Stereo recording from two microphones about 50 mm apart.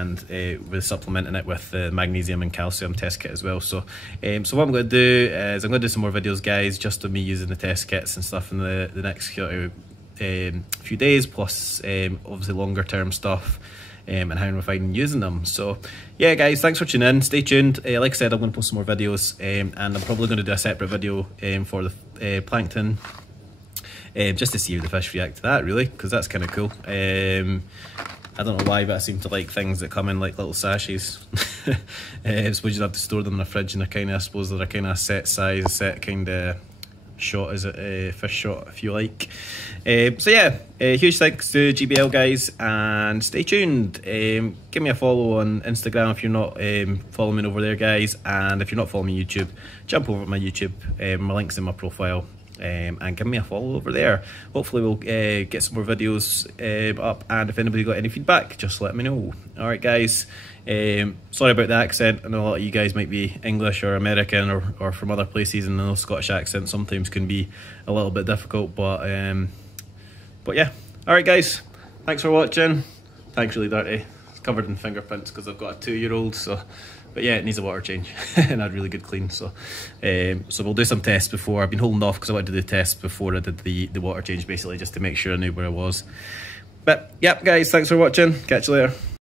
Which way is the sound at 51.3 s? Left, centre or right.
Right.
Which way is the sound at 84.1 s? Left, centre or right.
Centre.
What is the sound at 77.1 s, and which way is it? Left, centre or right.
Speech, centre.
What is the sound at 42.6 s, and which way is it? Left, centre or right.
Speech, centre.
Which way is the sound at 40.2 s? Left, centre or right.
Right.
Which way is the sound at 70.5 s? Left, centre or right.
Centre.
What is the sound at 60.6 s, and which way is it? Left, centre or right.
Speech, centre.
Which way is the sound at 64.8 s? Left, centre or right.
Right.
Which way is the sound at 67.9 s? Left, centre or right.
Right.